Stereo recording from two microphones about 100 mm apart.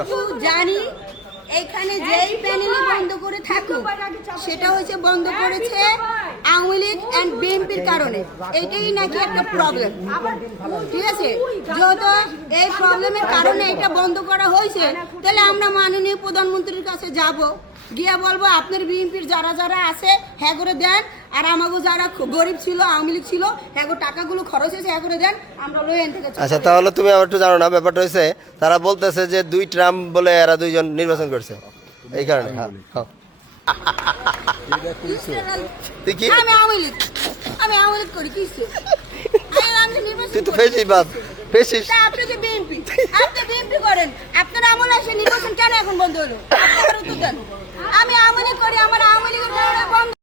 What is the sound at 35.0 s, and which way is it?
Speech, 45° left (ahead or behind).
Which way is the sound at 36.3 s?
45° left (ahead or behind).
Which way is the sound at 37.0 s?
35° right (ahead or behind).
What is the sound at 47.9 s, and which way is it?
Speech, 45° left (ahead or behind).